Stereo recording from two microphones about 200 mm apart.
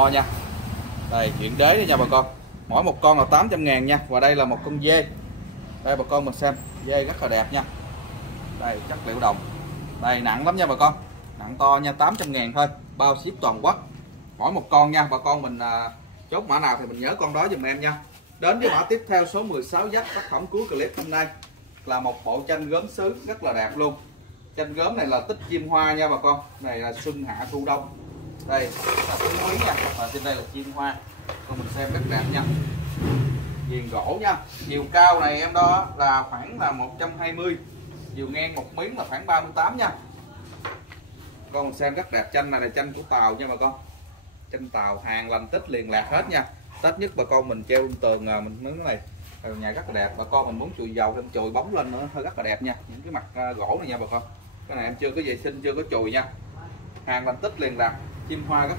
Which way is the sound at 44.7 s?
60° right (ahead or behind).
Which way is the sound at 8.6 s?
25° right (ahead or behind).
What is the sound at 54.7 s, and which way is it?
A man's voice, 60° right (ahead or behind).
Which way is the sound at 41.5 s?
50° right (ahead or behind).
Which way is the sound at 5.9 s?
25° right (ahead or behind).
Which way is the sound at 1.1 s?
30° right (ahead or behind).